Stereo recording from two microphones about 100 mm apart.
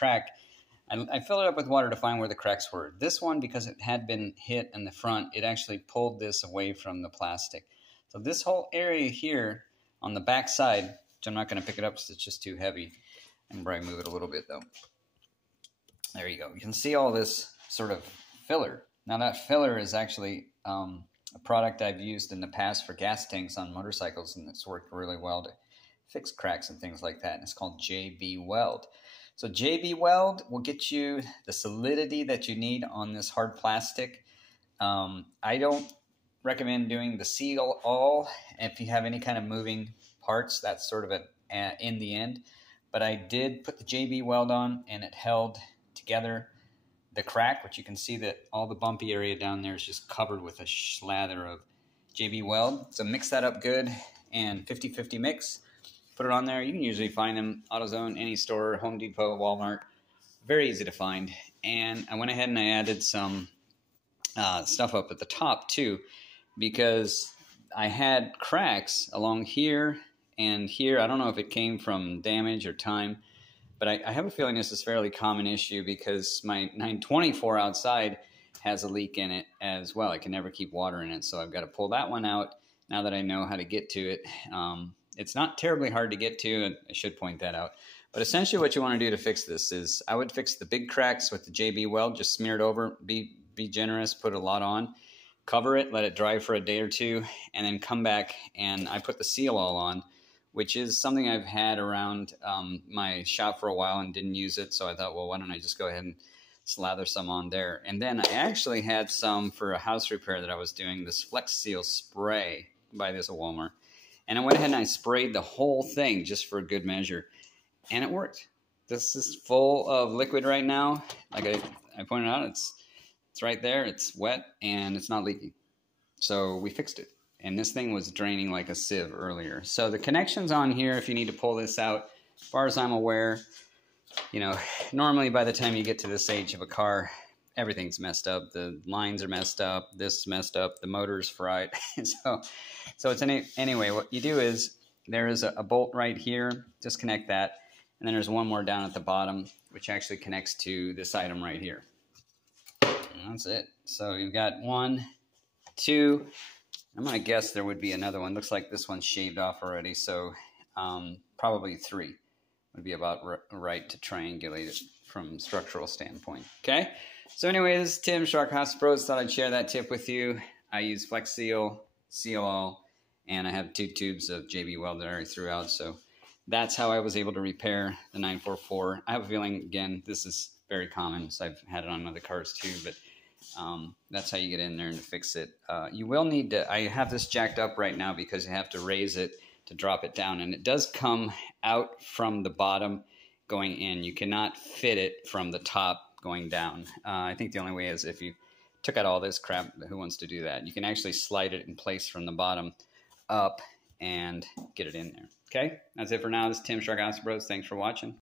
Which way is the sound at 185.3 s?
Centre (ahead or behind).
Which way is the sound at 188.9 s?
10° right (ahead or behind).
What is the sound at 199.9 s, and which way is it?
Speech, centre (ahead or behind).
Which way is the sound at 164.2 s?
5° left (ahead or behind).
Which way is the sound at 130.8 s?
25° right (ahead or behind).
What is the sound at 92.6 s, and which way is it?
Speech, 25° left (ahead or behind).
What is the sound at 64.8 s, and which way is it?
Speech, 5° left (ahead or behind).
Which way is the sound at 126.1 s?
5° right (ahead or behind).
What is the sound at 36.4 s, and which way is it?
Speech, centre (ahead or behind).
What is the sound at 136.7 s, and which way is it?
Speech, 10° left (ahead or behind).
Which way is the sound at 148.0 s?
20° left (ahead or behind).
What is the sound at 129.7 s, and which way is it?
Speech, 35° left (ahead or behind).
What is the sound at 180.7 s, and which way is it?
Speech, 10° right (ahead or behind).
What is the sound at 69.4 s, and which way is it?
Speech, centre (ahead or behind).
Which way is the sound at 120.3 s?
15° left (ahead or behind).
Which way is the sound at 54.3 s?
5° left (ahead or behind).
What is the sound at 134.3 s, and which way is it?
Speech, centre (ahead or behind).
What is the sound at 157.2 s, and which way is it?
Speech, 5° right (ahead or behind).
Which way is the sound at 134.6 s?
15° right (ahead or behind).